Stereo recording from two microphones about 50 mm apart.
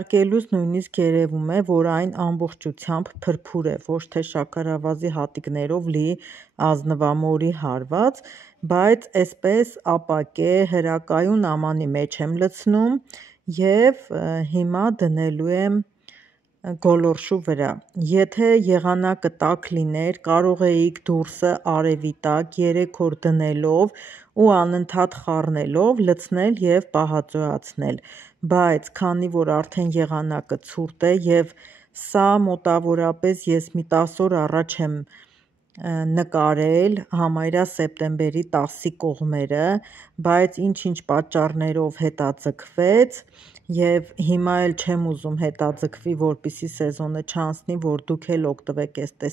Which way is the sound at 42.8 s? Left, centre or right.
Right.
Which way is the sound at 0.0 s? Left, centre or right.
Right.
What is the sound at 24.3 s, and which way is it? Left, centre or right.
Speech, right.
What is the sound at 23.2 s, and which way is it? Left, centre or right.
Speech, right.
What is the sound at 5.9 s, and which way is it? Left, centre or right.
Speech, right.